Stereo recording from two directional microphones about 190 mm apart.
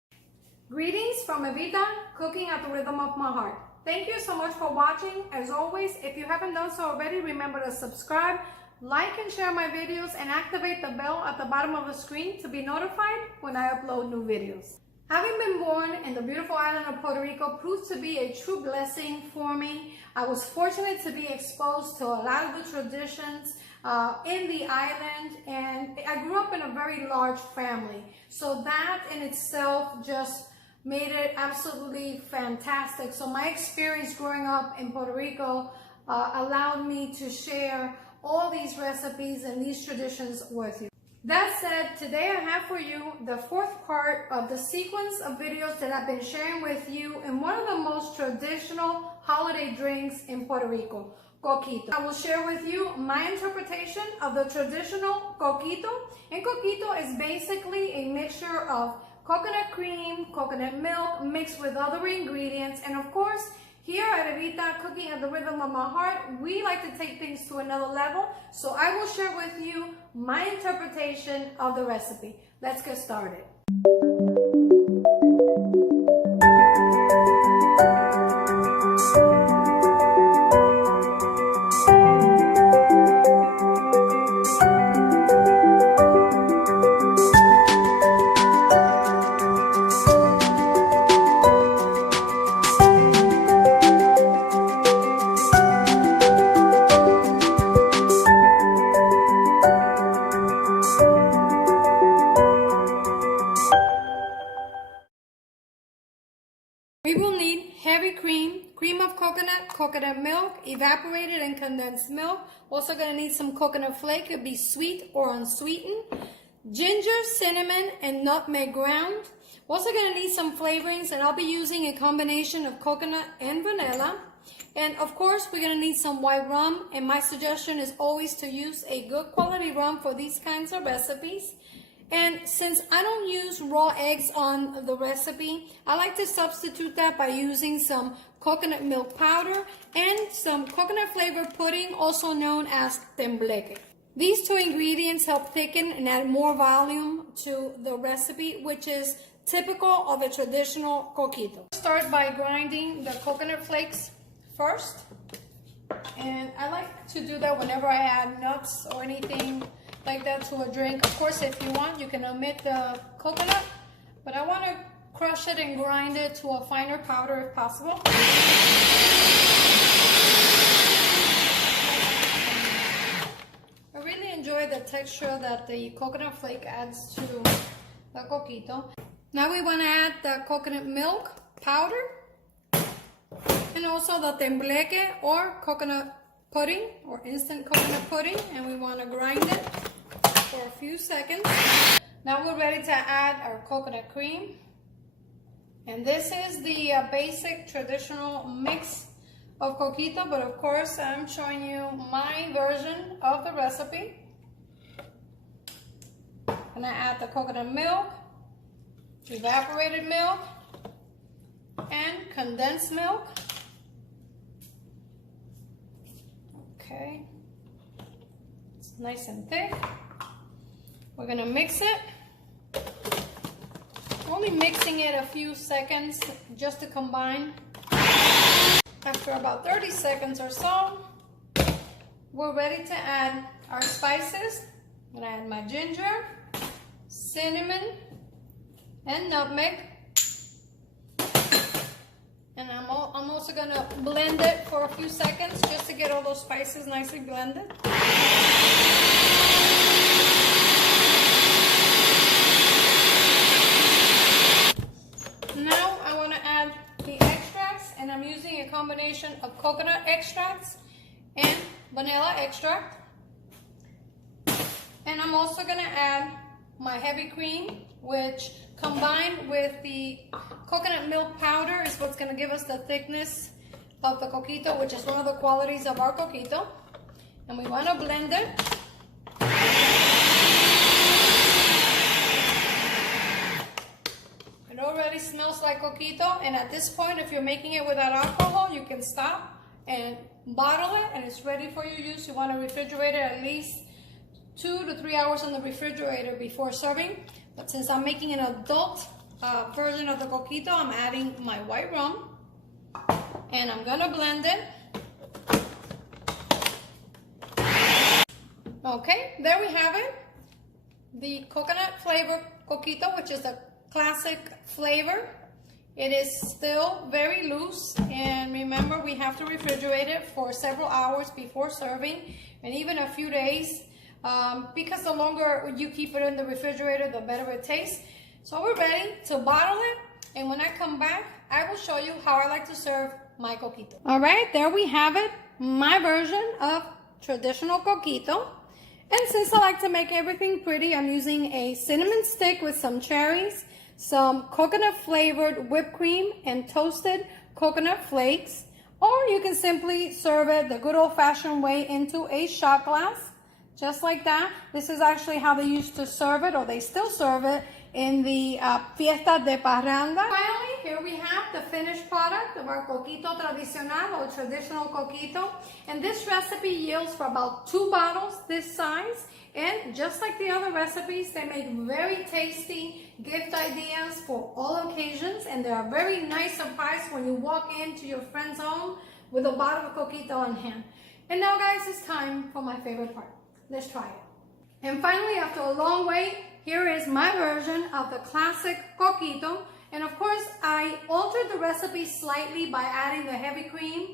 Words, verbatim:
Greetings from Evita, cooking at the rhythm of my heart. Thank you so much for watching. As always, if you haven't done so already, remember to subscribe, like and share my videos, and activate the bell at the bottom of the screen to be notified when I upload new videos. Having been born in the beautiful island of Puerto Rico proved to be a true blessing for me. I was fortunate to be exposed to a lot of the traditions uh, in the island, and I grew up in a very large family. So that in itself just made it absolutely fantastic. So my experience growing up in Puerto Rico uh, allowed me to share all these recipes and these traditions with you. That said, today I have for you the fourth part of the sequence of videos that I've been sharing with you in one of the most traditional holiday drinks in Puerto Rico, coquito. I will share with you my interpretation of the traditional coquito. And coquito is basically a mixture of coconut cream, coconut milk mixed with other ingredients, and of course, here at Evita, cooking at the rhythm of my heart, we like to take things to another level. So I will share with you my interpretation of the recipe. Let's get started. We will need heavy cream, cream of coconut, coconut milk, evaporated and condensed milk. Also going to need some coconut flake. It could be sweet or unsweetened. Ginger, cinnamon, and nutmeg ground. Also going to need some flavorings, and I'll be using a combination of coconut and vanilla. And of course, we're going to need some white rum, and my suggestion is always to use a good quality rum for these kinds of recipes. And since I don't use raw eggs on the recipe, I like to substitute that by using some coconut milk powder and some coconut flavored pudding, also known as tembleque. These two ingredients help thicken and add more volume to the recipe, which is typical of a traditional coquito. Start by grinding the coconut flakes first. And I like to do that whenever I add nuts or anything like that to a drink. Of course, if you want, you can omit the coconut, but I want to crush it and grind it to a finer powder if possible. I really enjoy the texture that the coconut flake adds to the coquito. Now we want to add the coconut milk powder and also the tembleque or coconut pudding or instant coconut pudding, and we want to grind it for a few seconds. Now we're ready to add our coconut cream, and this is the uh, basic traditional mix of coquito, but of course I'm showing you my version of the recipe. I'm gonna add the coconut milk, evaporated milk, and condensed milk. Okay, it's nice and thick. We're gonna mix it. Only mixing it a few seconds just to combine. After about thirty seconds or so, we're ready to add our spices. I'm gonna add my ginger, cinnamon, and nutmeg. And I'm, all, I'm also gonna blend it for a few seconds just to get all those spices nicely blended. Now I wanna add the extracts, and I'm using a combination of coconut extracts and vanilla extract. And I'm also gonna add my heavy cream, which combined with the coconut milk powder is what's gonna give us the thickness of the coquito, which is one of the qualities of our coquito. And we wanna blend it. It already smells like coquito, and at this point, if you're making it without alcohol, you can stop and bottle it, and it's ready for your use. You wanna refrigerate it at least two to three hours in the refrigerator before serving. But since I'm making an adult uh, version of the coquito, I'm adding my white rum, and I'm gonna blend it. Okay, there we have it. The coconut flavor coquito, which is the classic flavor. It is still very loose, and remember, we have to refrigerate it for several hours before serving, and even a few days. Um, because the longer you keep it in the refrigerator, the better it tastes. So we're ready to bottle it, and when I come back, I will show you how I like to serve my coquito. All right, there we have it, my version of traditional coquito. And since I like to make everything pretty, I'm using a cinnamon stick with some cherries, some coconut flavored whipped cream, and toasted coconut flakes. Or you can simply serve it the good old-fashioned way into a shot glass. Just like that. This is actually how they used to serve it, or they still serve it in the uh, Fiesta de Parranda. Finally, here we have the finished product of our coquito tradicional, or traditional coquito. And this recipe yields for about two bottles this size. And just like the other recipes, they make very tasty gift ideas for all occasions. And they're a very nice surprise when you walk into your friend's home with a bottle of coquito in hand. And now, guys, it's time for my favorite part. Let's try it. And finally, after a long wait, here is my version of the classic coquito. And of course, I altered the recipe slightly by adding the heavy cream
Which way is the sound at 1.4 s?
15° right (ahead or behind).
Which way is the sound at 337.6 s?
Centre (ahead or behind).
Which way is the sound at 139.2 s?
30° right (ahead or behind).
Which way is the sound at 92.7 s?
Centre (ahead or behind).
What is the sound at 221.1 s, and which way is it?
Speech, 35° right (ahead or behind).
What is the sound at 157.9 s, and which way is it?
A woman's voice, 40° right (ahead or behind).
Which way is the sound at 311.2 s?
35° right (ahead or behind).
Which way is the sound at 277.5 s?
30° right (ahead or behind).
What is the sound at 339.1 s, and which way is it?
A woman's voice, 15° left (ahead or behind).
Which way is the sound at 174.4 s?
35° right (ahead or behind).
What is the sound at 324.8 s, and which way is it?
A woman's voice, 35° right (ahead or behind).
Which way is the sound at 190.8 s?
40° right (ahead or behind).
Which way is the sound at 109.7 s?
35° right (ahead or behind).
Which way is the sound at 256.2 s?
35° right (ahead or behind).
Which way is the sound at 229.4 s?
40° right (ahead or behind).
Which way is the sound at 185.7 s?
40° right (ahead or behind).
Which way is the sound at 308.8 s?
35° right (ahead or behind).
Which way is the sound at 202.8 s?
35° right (ahead or behind).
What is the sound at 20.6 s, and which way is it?
A woman's voice, 15° right (ahead or behind).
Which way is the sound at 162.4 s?
35° right (ahead or behind).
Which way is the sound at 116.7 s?
30° right (ahead or behind).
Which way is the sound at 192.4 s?
35° right (ahead or behind).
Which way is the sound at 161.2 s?
40° right (ahead or behind).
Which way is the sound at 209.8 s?
35° right (ahead or behind).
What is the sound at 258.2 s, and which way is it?
A woman's voice, 35° right (ahead or behind).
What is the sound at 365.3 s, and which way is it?
A woman's voice, 10° right (ahead or behind).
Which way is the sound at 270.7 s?
40° right (ahead or behind).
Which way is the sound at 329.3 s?
35° right (ahead or behind).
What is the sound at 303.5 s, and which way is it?
A woman's voice, 30° right (ahead or behind).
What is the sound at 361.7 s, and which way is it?
A woman's voice, 15° right (ahead or behind).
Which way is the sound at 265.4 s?
30° right (ahead or behind).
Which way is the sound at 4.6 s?
15° right (ahead or behind).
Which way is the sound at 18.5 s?
5° right (ahead or behind).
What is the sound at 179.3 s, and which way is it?
A woman's voice, 40° right (ahead or behind).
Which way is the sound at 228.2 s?
Centre (ahead or behind).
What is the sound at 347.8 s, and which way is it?
A woman's voice, 10° left (ahead or behind).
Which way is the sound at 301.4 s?
40° right (ahead or behind).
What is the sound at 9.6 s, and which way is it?
A woman's voice, 10° right (ahead or behind).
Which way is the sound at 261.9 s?
35° right (ahead or behind).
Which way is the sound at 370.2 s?
10° right (ahead or behind).